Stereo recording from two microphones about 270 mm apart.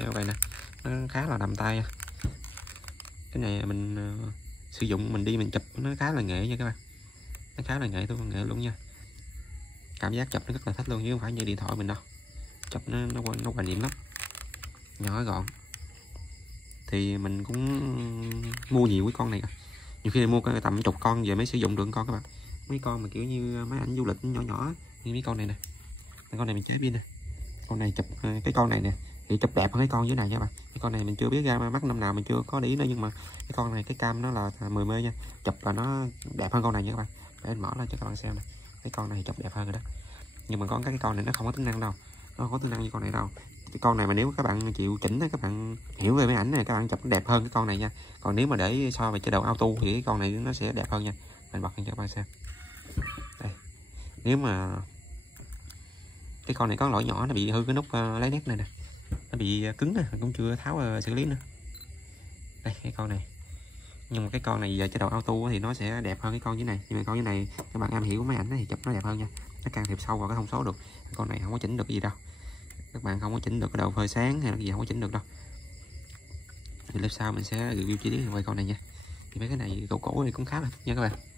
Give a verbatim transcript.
theo vậy nè, nó khá là đầm tay. Cái này mình uh, sử dụng mình đi mình chụp nó khá là nghệ nha các bạn, nó khá là nghệ tôi nghệ luôn nha, cảm giác chụp nó rất là thích luôn chứ không phải như điện thoại mình đâu, chụp nó nó nó hoài niệm lắm, nhỏ gọn. Thì mình cũng mua nhiều cái con này, nhiều khi mua tầm chục con về mới sử dụng được con các bạn. Mấy con mà kiểu như máy ảnh du lịch nhỏ nhỏ như mấy con này nè, con này mình cháy pin nè, con này chụp cái con này nè thì chụp đẹp hơn cái con dưới này nha bạn. Cái con này mình chưa biết ra mắt năm nào mình chưa có để ý nữa, nhưng mà cái con này cái cam nó là mười mê nha, chụp là nó đẹp hơn con này nha các bạn. Để anh mở lên cho các bạn xem nè, cái con này chụp đẹp hơn rồi đó. Nhưng mà có cái con này nó không có tính năng đâu, nó không có tính năng như con này đâu. Cái con này mà nếu các bạn chịu chỉnh các bạn hiểu về máy ảnh này, các bạn chụp nó đẹp hơn cái con này nha. Còn nếu mà để so về chế độ auto thì cái con này nó sẽ đẹp hơn nha. Mình bật lên cho các bạn xem. Đây. Nếu mà cái con này có lỗi nhỏ, nó bị hư cái nút uh, lấy nét này nè, nó bị cứng nè, cũng chưa tháo uh, xử lý nữa. Đây cái con này, nhưng mà cái con này giờ chế độ auto thì nó sẽ đẹp hơn cái con dưới này. Nhưng mà con dưới này các bạn am hiểu máy ảnh thì chụp nó đẹp hơn nha, nó can thiệp sâu vào cái thông số được. Cái con này không có chỉnh được cái gì đâu, các bạn không có chỉnh được cái độ phơi sáng hay là cái gì, không có chỉnh được đâu. Thì lớp sau mình sẽ review chi tiết về con này nha. Thì mấy cái này cổ cổ này cũng khá là thích nha các bạn.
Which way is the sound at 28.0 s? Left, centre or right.
Centre.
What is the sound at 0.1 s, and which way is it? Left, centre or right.
Speech, centre.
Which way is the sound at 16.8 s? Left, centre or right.
Centre.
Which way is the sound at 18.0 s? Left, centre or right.
Centre.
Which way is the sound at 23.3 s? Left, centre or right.
Centre.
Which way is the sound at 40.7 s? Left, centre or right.
Centre.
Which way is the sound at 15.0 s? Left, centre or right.
Centre.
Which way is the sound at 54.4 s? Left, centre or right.
Centre.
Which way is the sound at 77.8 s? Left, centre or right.
Centre.